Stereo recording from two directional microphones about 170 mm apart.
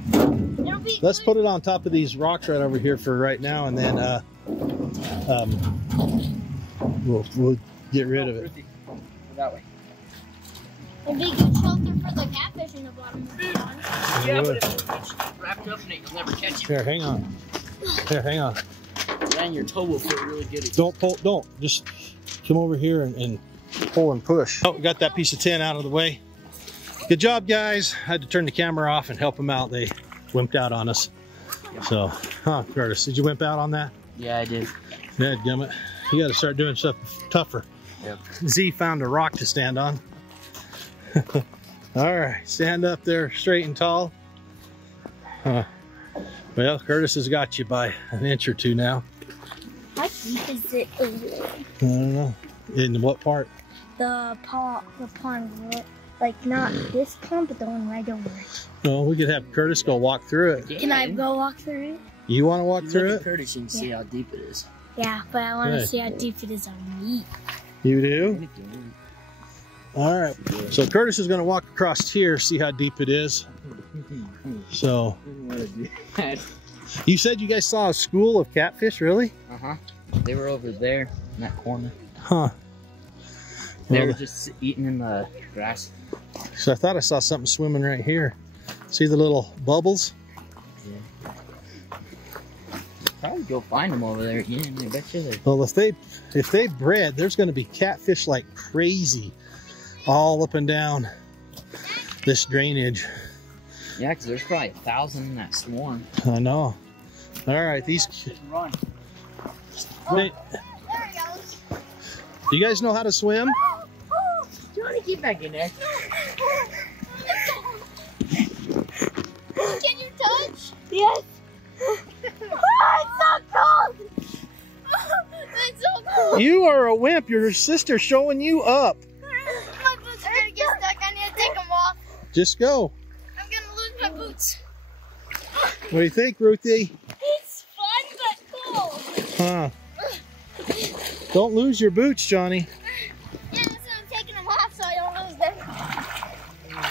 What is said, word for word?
Let's put it on top of these rocks right over here for right now, and then uh, um, we'll, we'll get rid of it. That way. A big shelter for the catfish in the bottom of the pond. Yeah, but if it's wrapped up in it, you'll never catch it. Here, hang on. Here, hang on. And your toe will feel really good again. Don't pull, don't. Just come over here and, and pull and push. Oh, we got that piece of tin out of the way. Good job, guys. I had to turn the camera off and help them out. They wimped out on us. So, huh, Curtis, did you wimp out on that? Yeah, I did. Dadgummit. You got to start doing stuff tougher. Yep. Z found a rock to stand on. All right, stand up there straight and tall. Huh. Well, Curtis has got you by an inch or two now. How deep is it over there? I don't know. In what part? The pond, the pond, like not this pond, but the one right over there. Well, we could have Curtis go walk through it. Can I go walk through it? You want to walk you through look it? At Curtis, you can see yeah. how deep it is. Yeah, but I want to yeah. see how deep it is on me. You do? All right. So Curtis is going to walk across here, see how deep it is. So, you said you guys saw a school of catfish, really? Uh-huh. They were over there in that corner. Huh. They well, were just eating in the grass. So I thought I saw something swimming right here. See the little bubbles? Yeah. Probably go find them over there again. I bet you they're... Well, if they if they bred, there's going to be catfish like crazy, all up and down this drainage. Yeah, because there's probably a thousand in that swarm. I know. All right, these. Run. They... There he goes. Do you guys know how to swim? Do you want to get back in there? Can you touch? Yes. Oh, it's so cold! It's so cold! You are a wimp. Your sister's showing you up. My boots are gonna get stuck. I need to take them off. Just go. I'm gonna lose my boots. What do you think, Ruthie? It's fun but cold. Huh. Don't lose your boots, Johnny.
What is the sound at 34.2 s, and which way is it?
Speech, 10° left (ahead or behind).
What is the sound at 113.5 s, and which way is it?
Dog, 15° right (ahead or behind).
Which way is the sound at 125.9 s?
40° right (ahead or behind).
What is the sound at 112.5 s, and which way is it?
Speech, 30° left (ahead or behind).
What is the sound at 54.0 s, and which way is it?
Speech, 30° right (ahead or behind).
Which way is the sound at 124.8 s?
50° right (ahead or behind).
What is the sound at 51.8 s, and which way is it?
Speech, 35° left (ahead or behind).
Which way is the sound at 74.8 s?
40° left (ahead or behind).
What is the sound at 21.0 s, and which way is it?
Speech, 40° right (ahead or behind).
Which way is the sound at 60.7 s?
20° right (ahead or behind).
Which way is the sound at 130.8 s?
20° right (ahead or behind).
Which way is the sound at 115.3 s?
35° right (ahead or behind).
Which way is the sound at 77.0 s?
40° left (ahead or behind).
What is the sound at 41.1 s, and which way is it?
Speech, 15° left (ahead or behind).